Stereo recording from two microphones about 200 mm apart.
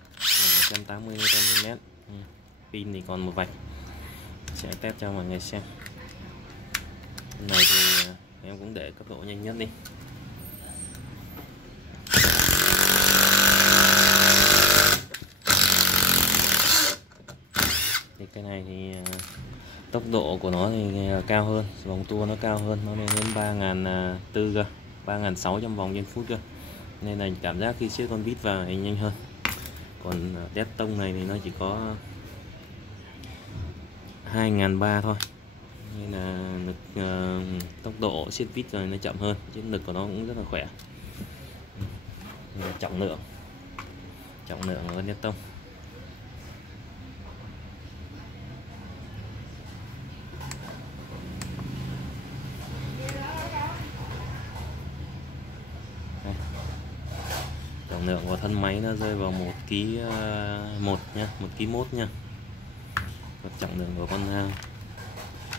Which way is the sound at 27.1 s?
30° left (ahead or behind).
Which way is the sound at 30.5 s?
35° left (ahead or behind).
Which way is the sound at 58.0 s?
40° left (ahead or behind).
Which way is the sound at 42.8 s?
30° left (ahead or behind).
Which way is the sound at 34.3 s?
40° left (ahead or behind).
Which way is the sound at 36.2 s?
30° left (ahead or behind).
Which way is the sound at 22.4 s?
25° left (ahead or behind).